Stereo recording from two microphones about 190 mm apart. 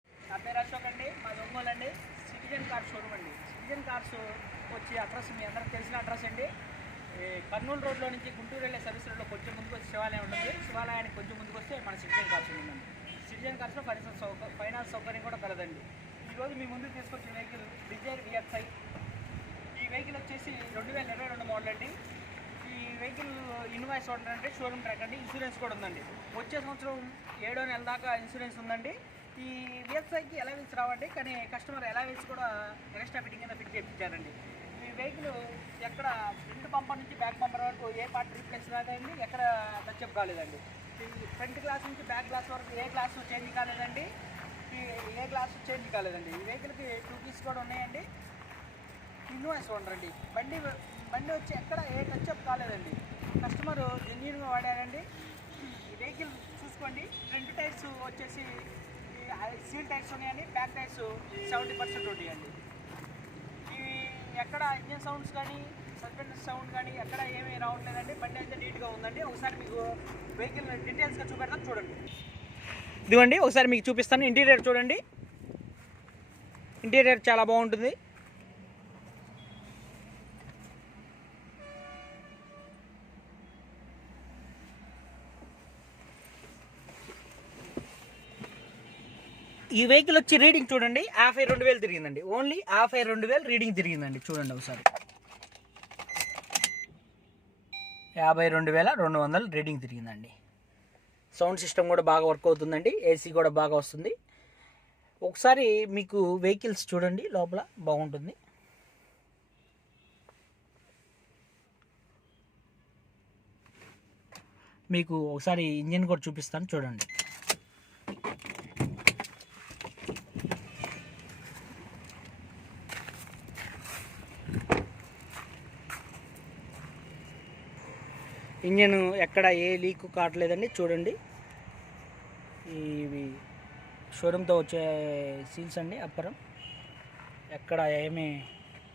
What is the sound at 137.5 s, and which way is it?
Speech, centre (ahead or behind).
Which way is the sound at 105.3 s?
5° left (ahead or behind).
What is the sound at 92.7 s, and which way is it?
Speech, 5° right (ahead or behind).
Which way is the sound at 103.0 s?
10° left (ahead or behind).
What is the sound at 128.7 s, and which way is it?
Speech, centre (ahead or behind).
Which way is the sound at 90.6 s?
5° left (ahead or behind).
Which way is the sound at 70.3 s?
15° left (ahead or behind).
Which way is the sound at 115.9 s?
Centre (ahead or behind).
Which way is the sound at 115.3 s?
Centre (ahead or behind).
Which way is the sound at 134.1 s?
Centre (ahead or behind).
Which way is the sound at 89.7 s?
20° left (ahead or behind).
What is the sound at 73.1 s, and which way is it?
Speech, 5° right (ahead or behind).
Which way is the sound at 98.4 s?
5° right (ahead or behind).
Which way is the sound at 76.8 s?
Centre (ahead or behind).